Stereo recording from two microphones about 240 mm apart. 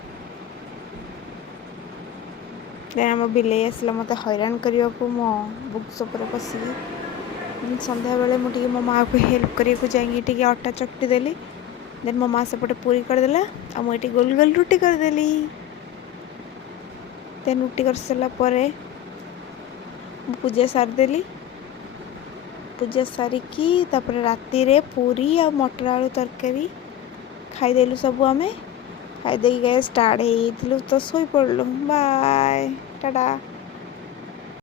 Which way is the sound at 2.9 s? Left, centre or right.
Left.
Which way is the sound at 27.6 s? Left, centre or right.
Left.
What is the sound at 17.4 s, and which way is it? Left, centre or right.
Speech, left.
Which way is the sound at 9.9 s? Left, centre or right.
Left.